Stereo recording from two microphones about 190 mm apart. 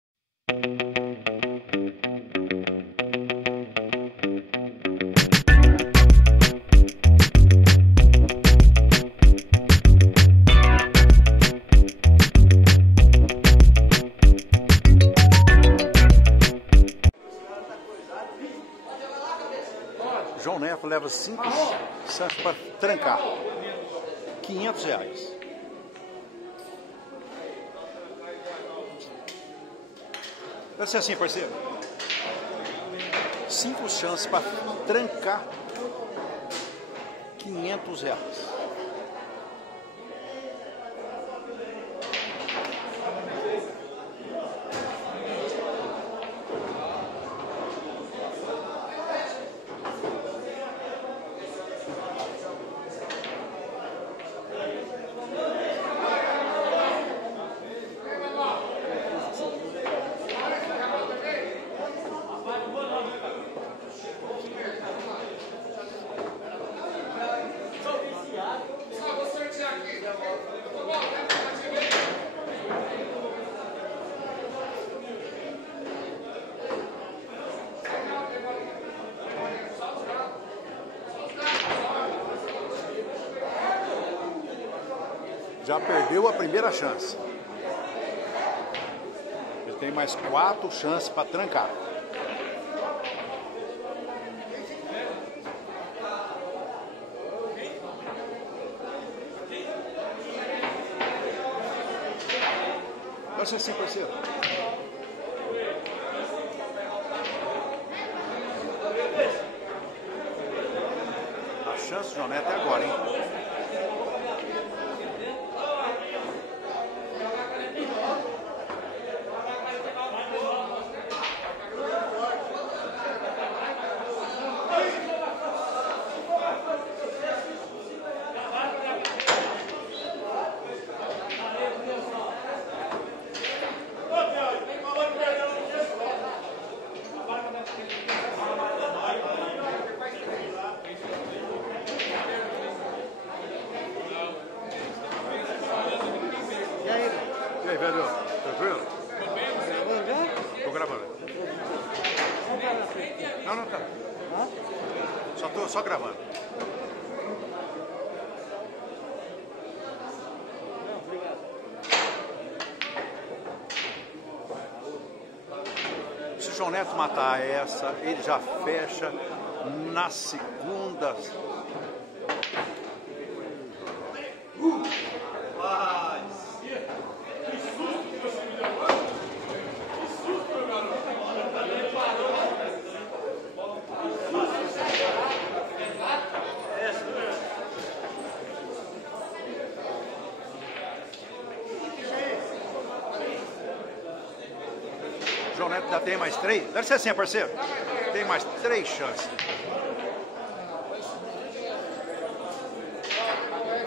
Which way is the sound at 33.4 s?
25° left (ahead or behind).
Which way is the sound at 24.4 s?
30° left (ahead or behind).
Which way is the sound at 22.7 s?
20° left (ahead or behind).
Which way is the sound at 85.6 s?
20° left (ahead or behind).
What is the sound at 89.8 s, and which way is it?
A man's voice, 25° left (ahead or behind).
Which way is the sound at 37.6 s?
30° left (ahead or behind).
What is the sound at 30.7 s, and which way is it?
A man's voice, 25° left (ahead or behind).